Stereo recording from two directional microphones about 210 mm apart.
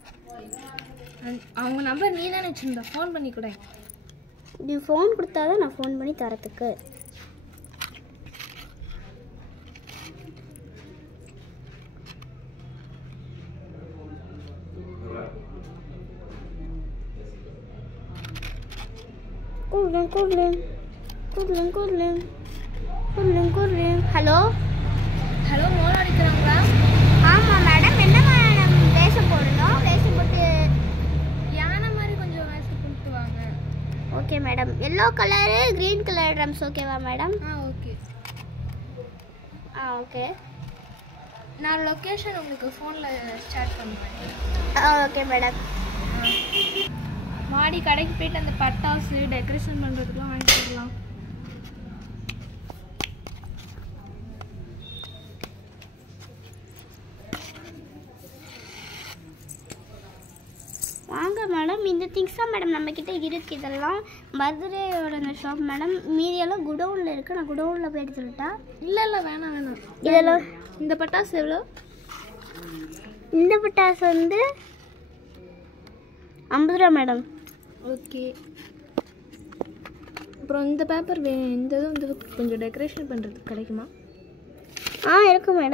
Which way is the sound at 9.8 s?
40° right (ahead or behind).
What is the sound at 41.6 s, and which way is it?
A woman's voice, 45° right (ahead or behind).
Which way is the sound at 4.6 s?
15° right (ahead or behind).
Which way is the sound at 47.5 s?
35° right (ahead or behind).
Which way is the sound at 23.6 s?
10° right (ahead or behind).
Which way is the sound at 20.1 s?
40° right (ahead or behind).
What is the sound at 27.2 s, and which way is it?
Vehicle, 10° right (ahead or behind).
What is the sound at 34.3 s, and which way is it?
A child's voice, 10° right (ahead or behind).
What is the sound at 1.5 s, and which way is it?
A woman's voice, 45° right (ahead or behind).